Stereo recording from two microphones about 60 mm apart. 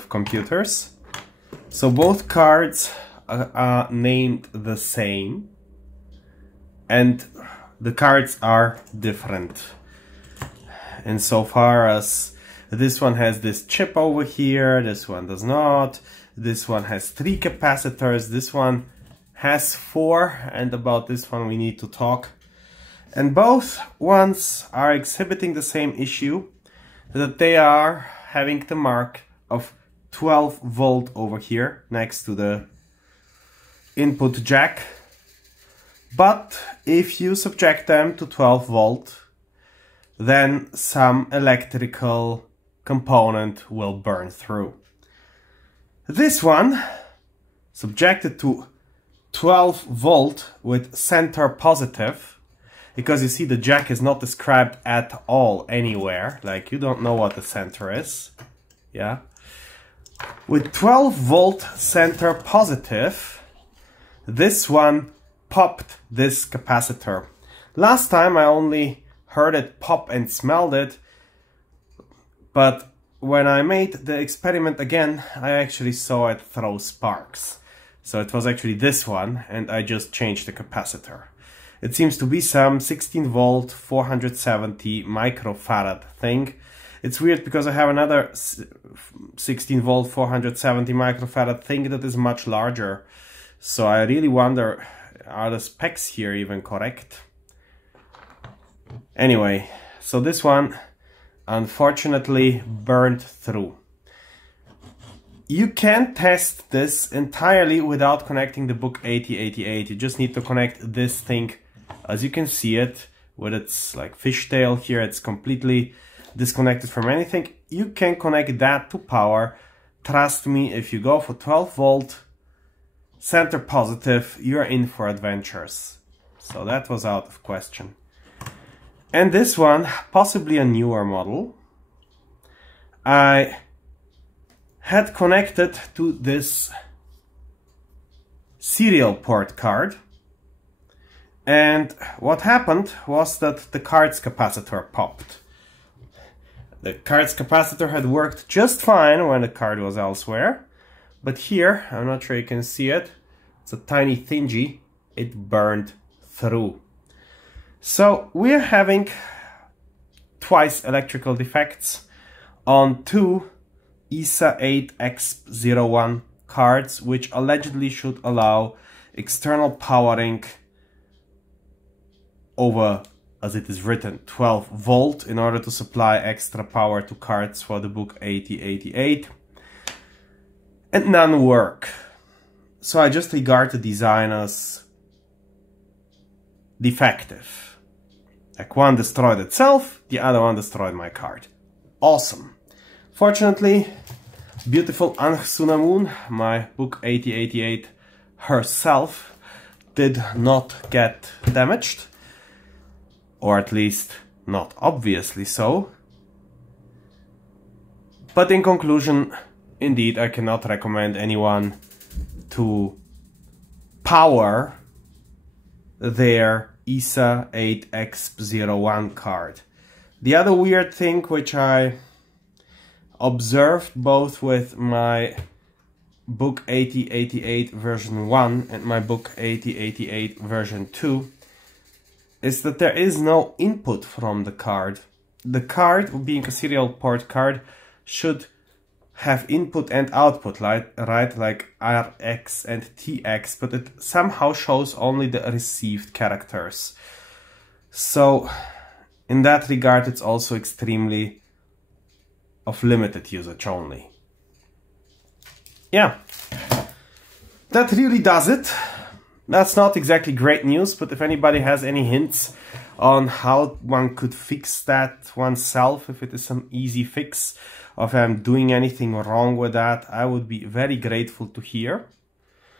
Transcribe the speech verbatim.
computers. So both cards are, are named the same, and the cards are different. And so far as this one has this chip over here, this one does not. This one has three capacitors, this one has four, and about this one we need to talk. And both ones are exhibiting the same issue, that they are having the mark of twelve volt over here next to the input jack. But if you subject them to twelve volt, then some electrical component will burn through. This one, subjected to twelve volt with center positive, because you see the jack is not described at all anywhere, like you don't know what the center is, yeah. With twelve volt center positive, this one popped this capacitor. Last time I only heard it pop and smelled it, but when I made the experiment again, I actually saw it throw sparks. So it was actually this one, and I just changed the capacitor. It seems to be some sixteen volt, four hundred seventy microfarad thing. It's weird because I have another sixteen volt, four hundred seventy microfarad thing that is much larger. So I really wonder, are the specs here even correct? Anyway, so this one unfortunately burned through. You can test this entirely without connecting the Book eighty eighty-eight. You just need to connect this thing, as you can see it, with its like fishtail here. It's completely disconnected from anything. You can connect that to power. Trust me, if you go for twelve volt, center positive, you're in for adventures. So that was out of question. And this one, possibly a newer model, I had connected to this serial port card. And what happened was that the card's capacitor popped. The card's capacitor had worked just fine when the card was elsewhere. But here, I'm not sure you can see it, it's a tiny thingy, it burned through. So we're having twice electrical defects on two E S A eight X zero one cards, which allegedly should allow external powering over, as it is written, twelve volt in order to supply extra power to cards for the Book eighty eighty-eight. And none work. So I just regard the design as defective. Like one destroyed itself, the other one destroyed my card. Awesome. Fortunately, beautiful Ansunamun, my Book eighty eighty-eight herself, did not get damaged. Or at least not obviously so. But in conclusion, indeed, I cannot recommend anyone to power their E S A eight X zero one card. The other weird thing which I observed both with my Book eighty eighty-eight version one and my Book eighty eighty-eight version two is that there is no input from the card. The card, being a serial port card, should have input and output, right, right, like R X and T X, but it somehow shows only the received characters. So in that regard, it's also extremely of limited usage only. Yeah, that really does it. That's not exactly great news, but if anybody has any hints on how one could fix that oneself, if it is some easy fix, or if I'm doing anything wrong with that, I would be very grateful to hear.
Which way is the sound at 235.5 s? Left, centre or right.
Left.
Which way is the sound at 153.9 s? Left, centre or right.
Left.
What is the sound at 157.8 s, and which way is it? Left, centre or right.
Speech, centre.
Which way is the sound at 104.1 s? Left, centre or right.
Left.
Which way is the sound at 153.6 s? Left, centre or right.
Left.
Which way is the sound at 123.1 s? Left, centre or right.
Left.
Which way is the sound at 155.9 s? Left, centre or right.
Left.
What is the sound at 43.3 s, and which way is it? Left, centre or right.
Speech, left.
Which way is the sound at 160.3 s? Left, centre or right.
Left.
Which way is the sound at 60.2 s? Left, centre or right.
Left.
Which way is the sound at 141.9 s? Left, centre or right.
Left.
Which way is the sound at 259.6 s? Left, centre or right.
Left.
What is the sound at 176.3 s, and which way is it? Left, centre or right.
Speech, left.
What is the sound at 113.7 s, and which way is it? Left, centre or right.
Speech, left.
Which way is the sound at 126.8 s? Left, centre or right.
Left.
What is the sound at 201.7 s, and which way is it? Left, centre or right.
Speech, left.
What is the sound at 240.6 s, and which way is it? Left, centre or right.
Speech, left.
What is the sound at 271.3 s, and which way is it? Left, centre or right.
Speech, left.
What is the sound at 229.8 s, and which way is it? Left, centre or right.
Speech, left.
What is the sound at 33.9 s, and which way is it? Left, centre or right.
Speech, left.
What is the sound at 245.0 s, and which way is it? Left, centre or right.
Speech, left.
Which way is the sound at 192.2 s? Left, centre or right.
Left.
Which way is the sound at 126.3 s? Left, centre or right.
Left.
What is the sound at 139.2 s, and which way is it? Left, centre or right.
Speech, left.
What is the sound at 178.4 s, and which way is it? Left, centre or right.
Speech, left.